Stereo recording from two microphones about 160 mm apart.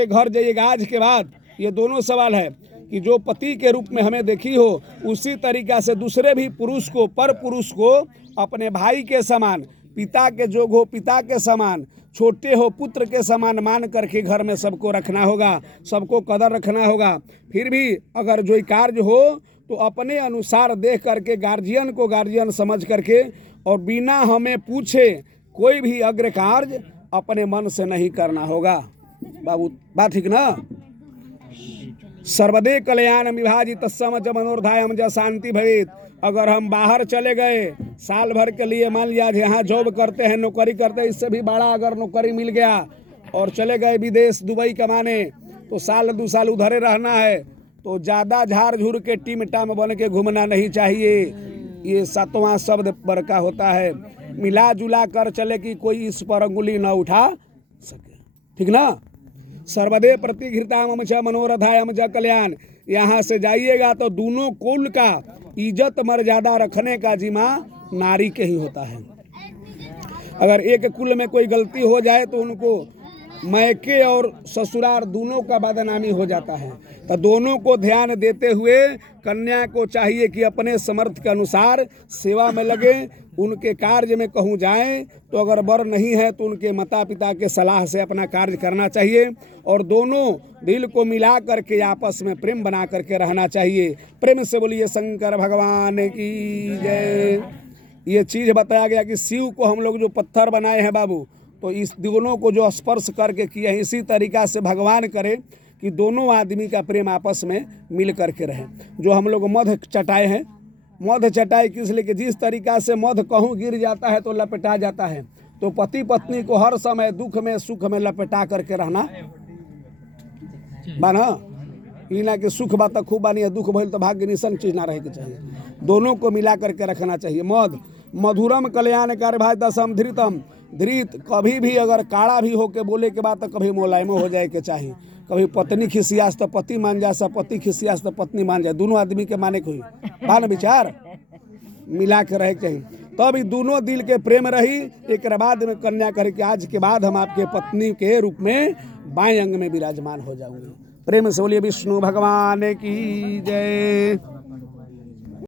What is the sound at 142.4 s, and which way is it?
A man's voice, 55° right (ahead or behind).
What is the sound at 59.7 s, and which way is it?
A man's voice, 80° right.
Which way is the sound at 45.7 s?
80° right.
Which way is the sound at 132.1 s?
30° right (ahead or behind).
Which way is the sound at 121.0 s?
55° right (ahead or behind).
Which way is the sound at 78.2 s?
70° right (ahead or behind).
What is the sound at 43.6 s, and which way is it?
Speech, 70° right (ahead or behind).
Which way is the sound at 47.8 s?
70° right (ahead or behind).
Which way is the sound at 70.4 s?
65° right (ahead or behind).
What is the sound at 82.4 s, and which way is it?
Speech, 60° right (ahead or behind).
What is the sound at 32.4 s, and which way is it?
Speech, 60° right (ahead or behind).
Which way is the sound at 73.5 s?
65° right (ahead or behind).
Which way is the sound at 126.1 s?
60° right (ahead or behind).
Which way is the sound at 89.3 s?
80° right.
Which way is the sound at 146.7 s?
25° right (ahead or behind).